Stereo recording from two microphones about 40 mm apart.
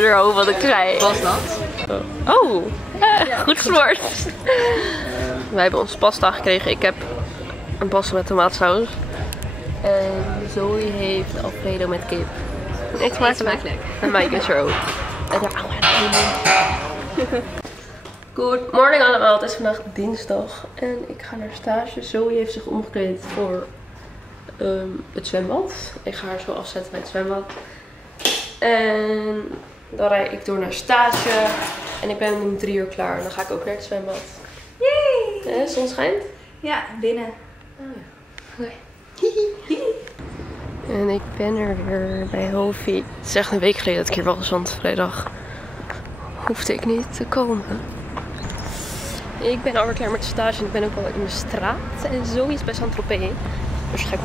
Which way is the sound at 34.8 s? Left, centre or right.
Centre.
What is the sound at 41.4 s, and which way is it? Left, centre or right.
Speech, left.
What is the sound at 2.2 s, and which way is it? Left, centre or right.
Speech, left.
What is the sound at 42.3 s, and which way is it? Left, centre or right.
Speech, left.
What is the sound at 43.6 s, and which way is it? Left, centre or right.
Speech, left.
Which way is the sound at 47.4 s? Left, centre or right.
Left.